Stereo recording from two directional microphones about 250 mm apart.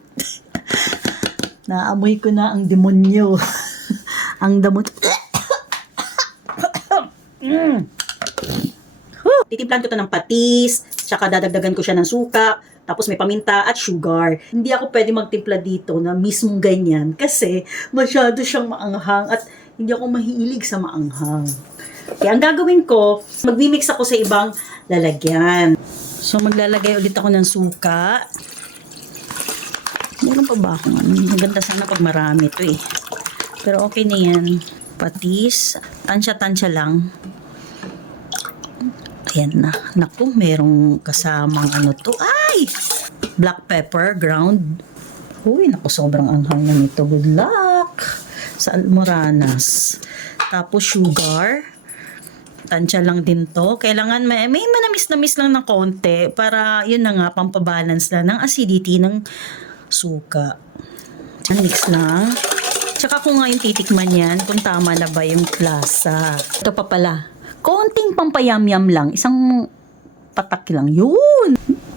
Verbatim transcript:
Naamoy ko na ang demonyo. Ang damot. mm. Titimplan ko to ng patis, tsaka dadagdagan ko siya ng suka, tapos may paminta at sugar. Hindi ako pwede magtimpla dito na mismong ganyan kasi masyado siyang maanghang at hindi ako mahilig sa maanghang. Kaya ang gagawin ko, mag-mix ako sa ibang lalagyan. So maglalagay ulit ako ng suka. Meron pa ba akong ano? Maganda sana pag marami ito eh. Pero okay na yan. Patis. Tansya-tansya lang. Ayan na. Naku, merong kasamang ano to. Ay! Black pepper, ground. Uy, naku, sobrang anghang na nito. Good luck! Sa almoranas. Tapos sugar. Tansya lang din to. Kailangan may, may manamis-namis lang ng konti para yun na nga, pampabalance lang ng acidity ng suka. Mix lang. Tsaka kung ngayon titikman yan, kung tama na ba yung lasa. Ito pa pala. Konting pampayam-yam lang. Isang patak lang. Yun!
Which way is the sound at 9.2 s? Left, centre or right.
Centre.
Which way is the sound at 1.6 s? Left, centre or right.
Centre.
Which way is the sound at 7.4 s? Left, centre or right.
Centre.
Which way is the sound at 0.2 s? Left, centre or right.
Centre.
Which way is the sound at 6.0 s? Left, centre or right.
Centre.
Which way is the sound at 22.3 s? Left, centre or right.
Centre.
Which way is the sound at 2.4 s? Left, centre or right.
Centre.